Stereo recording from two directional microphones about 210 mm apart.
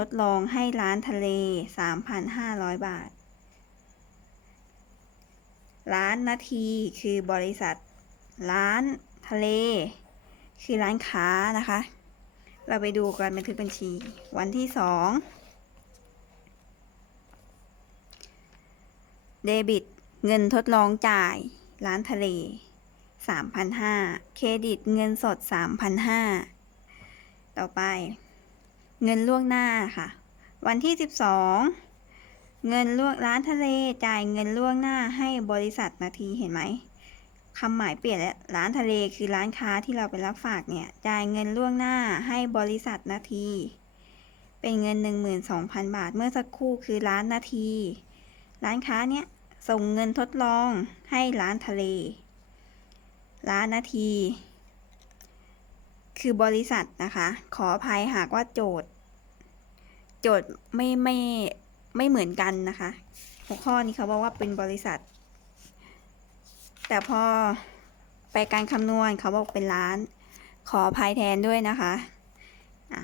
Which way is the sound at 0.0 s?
40° left (ahead or behind).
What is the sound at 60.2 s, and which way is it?
A woman's voice, 50° left (ahead or behind).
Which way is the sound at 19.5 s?
45° left (ahead or behind).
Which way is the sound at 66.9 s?
50° left (ahead or behind).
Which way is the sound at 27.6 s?
45° left (ahead or behind).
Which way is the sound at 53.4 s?
40° left (ahead or behind).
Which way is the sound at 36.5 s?
45° left (ahead or behind).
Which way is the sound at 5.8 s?
45° left (ahead or behind).